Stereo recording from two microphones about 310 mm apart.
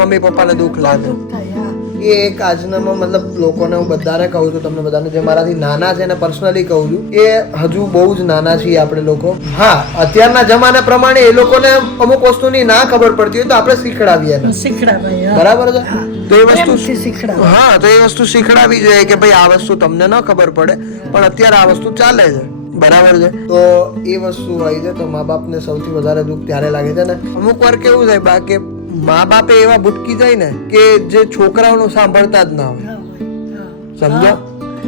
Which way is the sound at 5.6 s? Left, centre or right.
Centre.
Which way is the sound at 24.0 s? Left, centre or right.
Centre.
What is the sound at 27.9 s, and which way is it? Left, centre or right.
A man's voice, left.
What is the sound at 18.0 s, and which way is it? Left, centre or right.
A man's voice, left.